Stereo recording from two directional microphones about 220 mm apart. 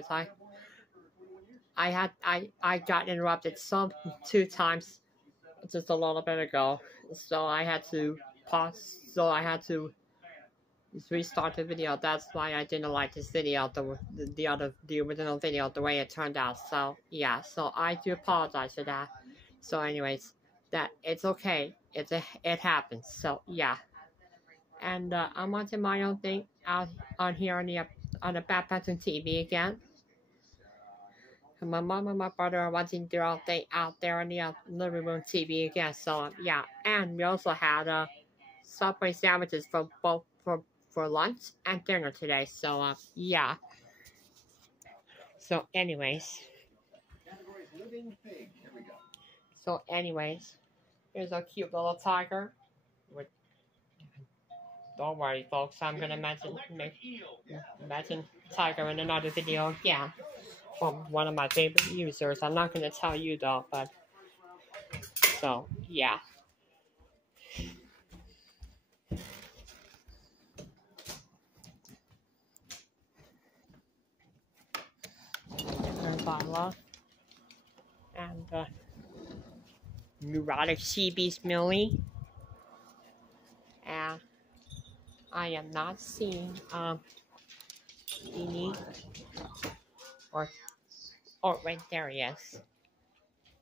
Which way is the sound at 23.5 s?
5° left (ahead or behind).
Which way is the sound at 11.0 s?
Centre (ahead or behind).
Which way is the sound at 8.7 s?
20° left (ahead or behind).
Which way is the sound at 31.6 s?
5° left (ahead or behind).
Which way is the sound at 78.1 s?
5° left (ahead or behind).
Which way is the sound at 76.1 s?
20° left (ahead or behind).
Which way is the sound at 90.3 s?
10° right (ahead or behind).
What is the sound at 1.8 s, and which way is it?
Speech, centre (ahead or behind).